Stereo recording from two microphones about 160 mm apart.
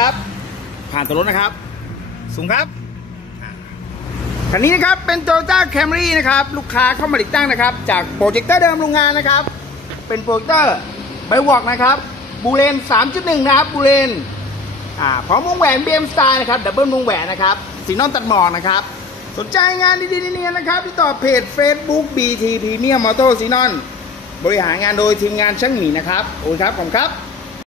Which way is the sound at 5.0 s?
5° right (ahead or behind).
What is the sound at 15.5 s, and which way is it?
A woman's voice, 15° left (ahead or behind).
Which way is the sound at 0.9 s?
40° left (ahead or behind).